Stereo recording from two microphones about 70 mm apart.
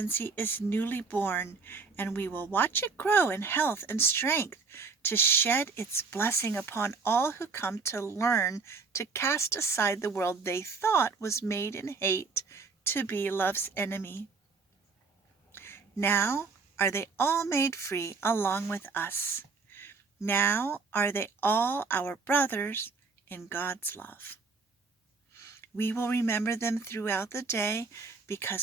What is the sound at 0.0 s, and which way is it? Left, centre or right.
Speech, left.